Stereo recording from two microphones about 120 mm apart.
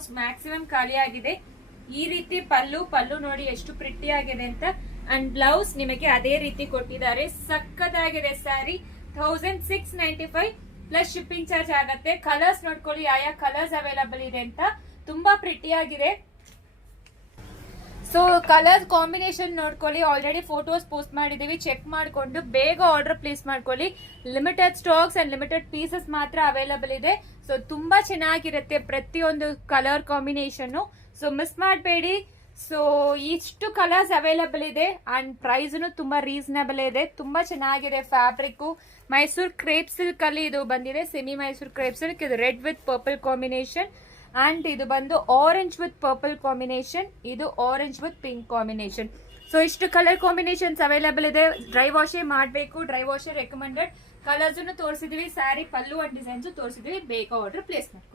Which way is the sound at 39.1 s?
15° left (ahead or behind).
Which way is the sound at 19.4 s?
30° left (ahead or behind).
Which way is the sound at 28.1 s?
5° left (ahead or behind).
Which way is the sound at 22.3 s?
10° left (ahead or behind).